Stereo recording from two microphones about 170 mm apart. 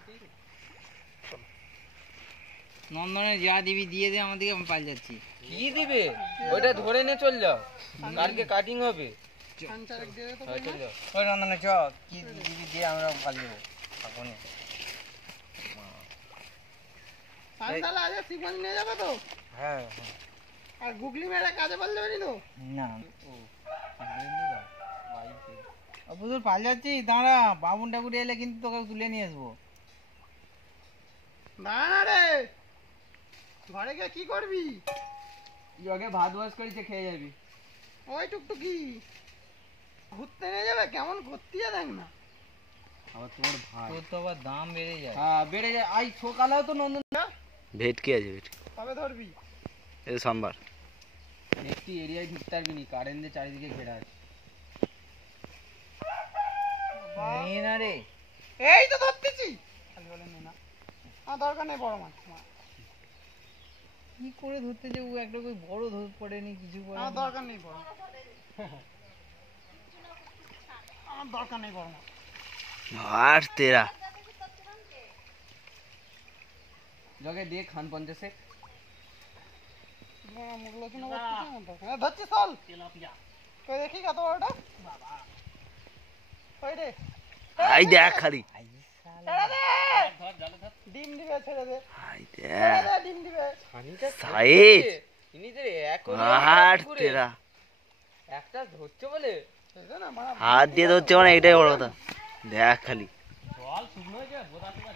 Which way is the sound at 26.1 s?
40° right (ahead or behind).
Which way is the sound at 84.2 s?
15° left (ahead or behind).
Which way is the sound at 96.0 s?
10° right (ahead or behind).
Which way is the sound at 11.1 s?
35° left (ahead or behind).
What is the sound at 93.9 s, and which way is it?
Speech, 10° right (ahead or behind).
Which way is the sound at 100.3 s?
5° right (ahead or behind).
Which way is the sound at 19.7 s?
35° right (ahead or behind).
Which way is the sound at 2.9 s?
55° left (ahead or behind).